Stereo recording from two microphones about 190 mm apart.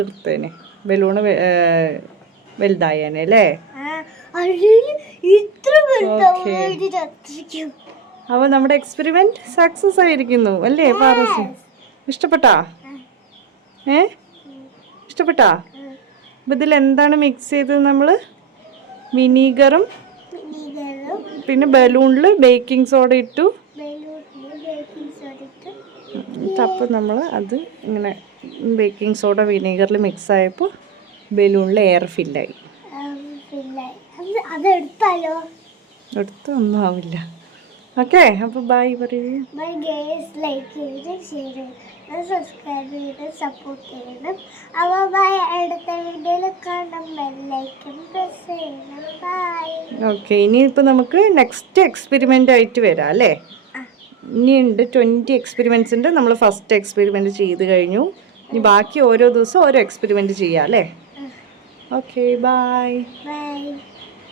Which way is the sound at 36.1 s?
65° right (ahead or behind).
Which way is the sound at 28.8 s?
70° right (ahead or behind).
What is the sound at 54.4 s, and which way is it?
Speech, 65° right (ahead or behind).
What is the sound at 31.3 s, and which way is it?
A woman's voice, 55° right (ahead or behind).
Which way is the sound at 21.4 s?
70° right (ahead or behind).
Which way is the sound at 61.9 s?
65° right (ahead or behind).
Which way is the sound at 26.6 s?
65° right (ahead or behind).